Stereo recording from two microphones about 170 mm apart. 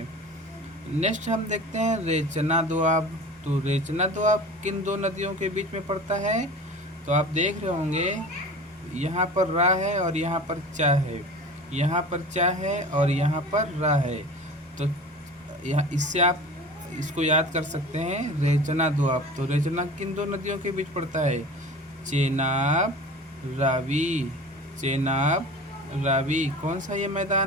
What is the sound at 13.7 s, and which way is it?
Speech, 45° right (ahead or behind).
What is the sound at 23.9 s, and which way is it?
Speech, 45° right (ahead or behind).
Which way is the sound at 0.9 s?
45° right (ahead or behind).